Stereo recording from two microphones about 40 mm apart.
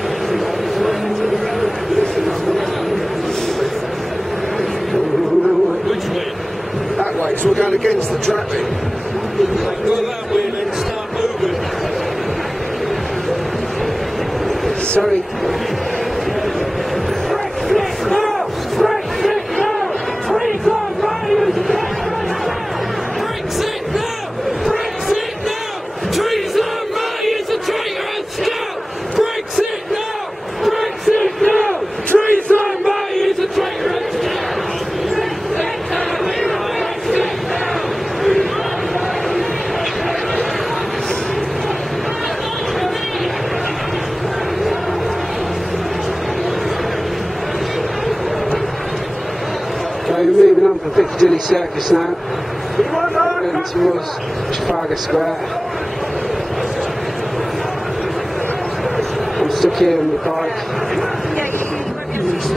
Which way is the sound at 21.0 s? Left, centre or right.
Centre.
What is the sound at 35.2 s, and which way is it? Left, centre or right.
Crowd, centre.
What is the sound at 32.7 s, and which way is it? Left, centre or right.
Battle cry, centre.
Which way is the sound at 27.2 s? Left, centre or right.
Centre.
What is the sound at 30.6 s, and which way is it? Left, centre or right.
Crowd, centre.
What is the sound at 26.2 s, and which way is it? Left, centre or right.
Battle cry, centre.